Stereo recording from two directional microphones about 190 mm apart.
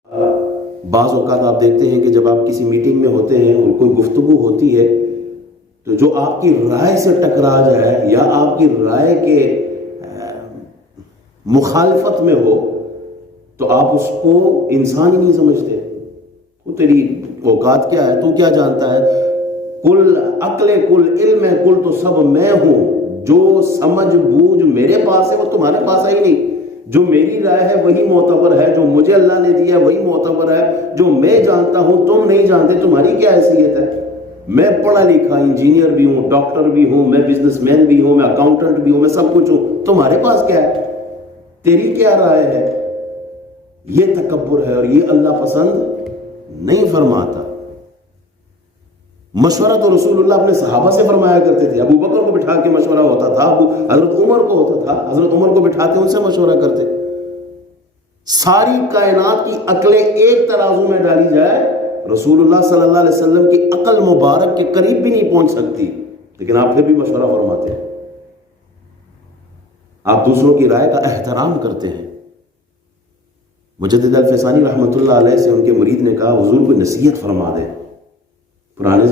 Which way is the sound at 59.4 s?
15° right (ahead or behind).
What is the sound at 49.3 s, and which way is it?
A man's voice, 20° right (ahead or behind).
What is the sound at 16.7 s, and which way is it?
A man's voice, 15° right (ahead or behind).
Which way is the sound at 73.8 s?
20° right (ahead or behind).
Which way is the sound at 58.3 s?
20° right (ahead or behind).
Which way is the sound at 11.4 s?
20° right (ahead or behind).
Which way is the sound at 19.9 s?
15° right (ahead or behind).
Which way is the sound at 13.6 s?
15° right (ahead or behind).